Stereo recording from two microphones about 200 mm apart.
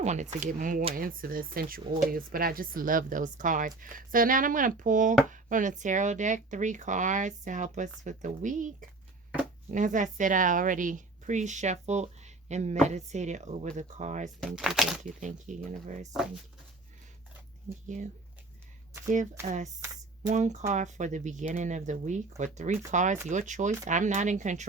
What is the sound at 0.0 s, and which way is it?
A woman's voice, 35° right (ahead or behind).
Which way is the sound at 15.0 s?
40° right (ahead or behind).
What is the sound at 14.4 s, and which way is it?
Speech, centre (ahead or behind).